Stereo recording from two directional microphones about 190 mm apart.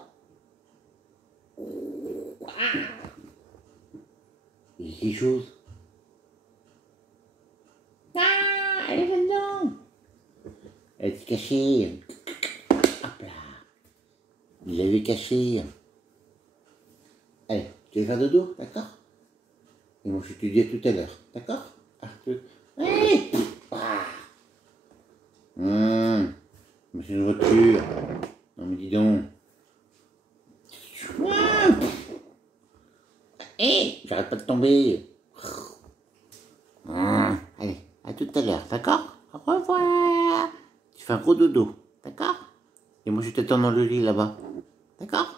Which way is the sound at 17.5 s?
35° left (ahead or behind).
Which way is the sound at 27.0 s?
35° left (ahead or behind).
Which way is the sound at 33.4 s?
35° left (ahead or behind).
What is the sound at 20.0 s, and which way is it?
Speech, 35° left (ahead or behind).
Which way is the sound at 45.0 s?
15° left (ahead or behind).